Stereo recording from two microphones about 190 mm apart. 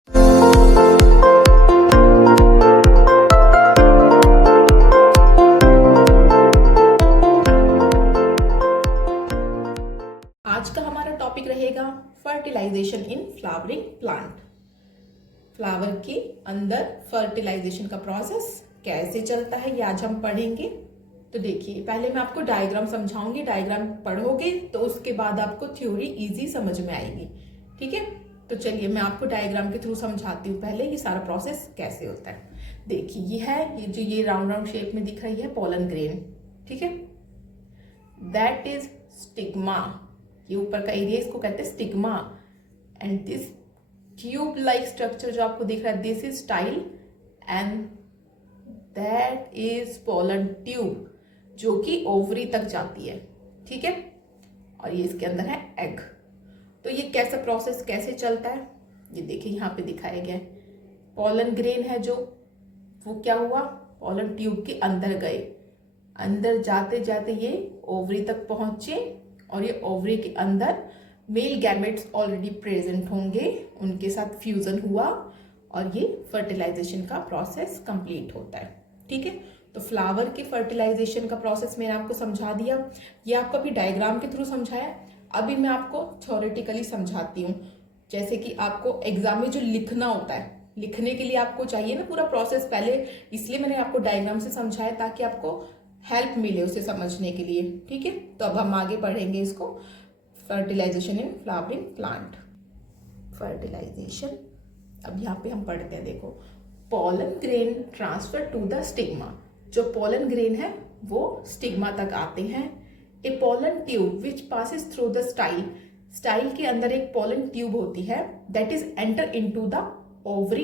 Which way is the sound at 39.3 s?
40° right (ahead or behind).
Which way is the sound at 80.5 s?
35° right (ahead or behind).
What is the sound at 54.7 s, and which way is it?
A woman's voice, 45° right (ahead or behind).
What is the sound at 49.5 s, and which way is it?
A woman's voice, 45° right (ahead or behind).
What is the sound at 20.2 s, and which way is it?
A woman's voice, 35° right (ahead or behind).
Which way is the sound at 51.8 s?
45° right (ahead or behind).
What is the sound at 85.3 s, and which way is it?
A woman's voice, 30° right (ahead or behind).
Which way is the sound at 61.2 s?
40° right (ahead or behind).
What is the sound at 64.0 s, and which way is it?
A woman's voice, 45° right (ahead or behind).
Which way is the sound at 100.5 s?
25° right (ahead or behind).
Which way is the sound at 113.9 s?
40° right (ahead or behind).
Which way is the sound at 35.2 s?
40° right (ahead or behind).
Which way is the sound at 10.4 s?
30° right (ahead or behind).